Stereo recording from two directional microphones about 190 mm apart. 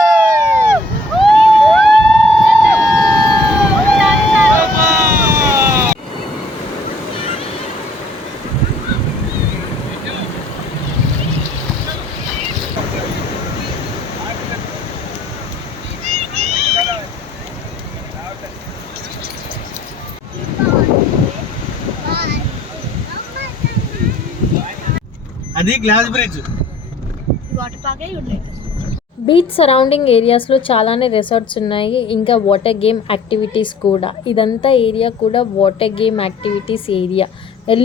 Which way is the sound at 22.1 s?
60° right (ahead or behind).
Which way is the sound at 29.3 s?
30° left (ahead or behind).